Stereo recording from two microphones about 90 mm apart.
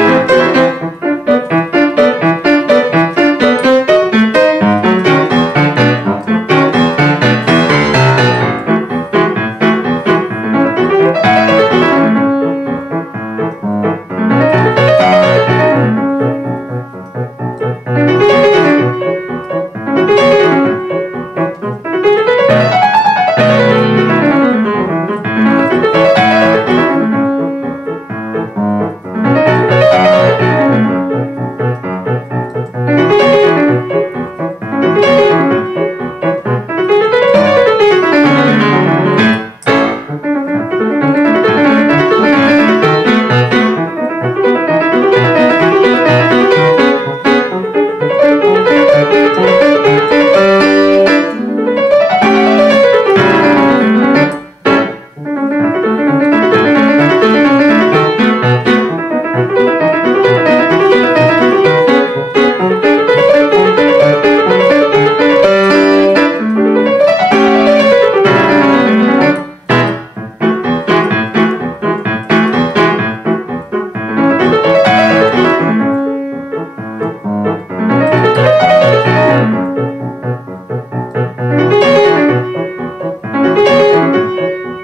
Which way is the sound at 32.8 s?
15° right (ahead or behind).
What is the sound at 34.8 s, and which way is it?
Music, 20° right (ahead or behind).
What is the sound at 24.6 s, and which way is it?
Music, 15° right (ahead or behind).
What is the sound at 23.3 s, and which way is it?
Piano, 10° right (ahead or behind).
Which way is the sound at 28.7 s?
15° right (ahead or behind).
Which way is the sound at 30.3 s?
10° right (ahead or behind).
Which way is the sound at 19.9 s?
15° right (ahead or behind).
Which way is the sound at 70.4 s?
15° right (ahead or behind).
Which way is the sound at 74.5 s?
10° right (ahead or behind).